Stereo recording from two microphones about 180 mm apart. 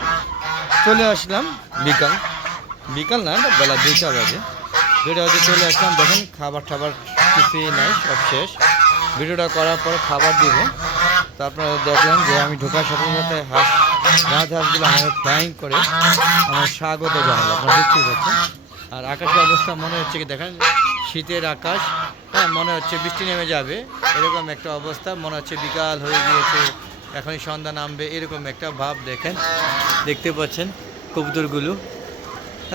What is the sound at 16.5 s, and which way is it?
Speech, centre (ahead or behind).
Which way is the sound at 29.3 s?
25° right (ahead or behind).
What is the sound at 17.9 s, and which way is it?
Goose, 30° left (ahead or behind).